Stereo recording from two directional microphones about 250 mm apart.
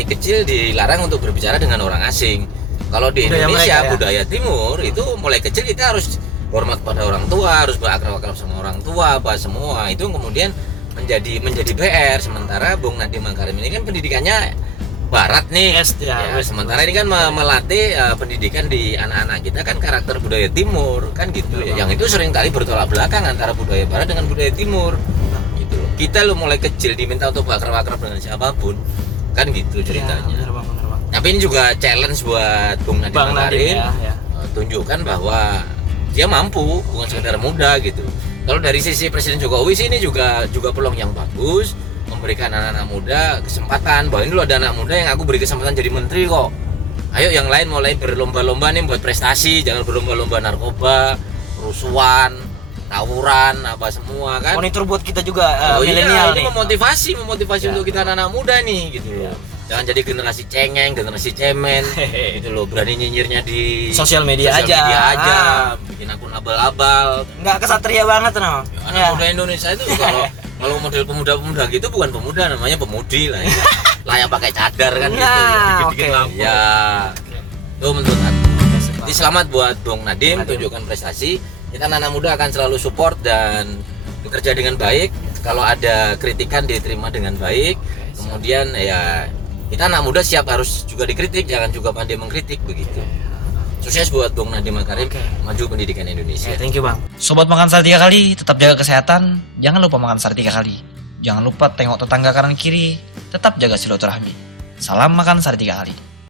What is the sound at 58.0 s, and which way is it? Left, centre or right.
Speech, centre.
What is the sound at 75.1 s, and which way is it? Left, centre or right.
Speech, centre.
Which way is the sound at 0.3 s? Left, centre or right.
Centre.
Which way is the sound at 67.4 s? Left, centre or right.
Centre.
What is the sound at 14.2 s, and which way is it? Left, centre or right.
Speech, centre.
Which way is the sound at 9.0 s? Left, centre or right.
Centre.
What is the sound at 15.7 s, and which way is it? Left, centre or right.
Speech, centre.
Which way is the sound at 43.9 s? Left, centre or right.
Centre.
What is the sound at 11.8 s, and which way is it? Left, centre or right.
Speech, centre.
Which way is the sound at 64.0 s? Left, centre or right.
Centre.